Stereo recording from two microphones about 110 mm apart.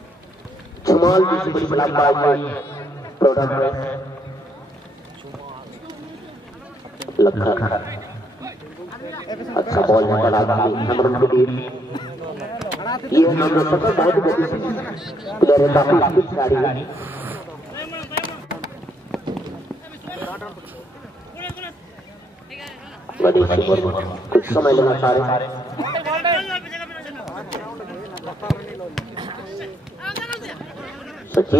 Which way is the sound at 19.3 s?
40° right (ahead or behind).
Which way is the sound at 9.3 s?
35° left (ahead or behind).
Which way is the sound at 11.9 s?
40° left (ahead or behind).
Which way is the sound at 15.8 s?
25° left (ahead or behind).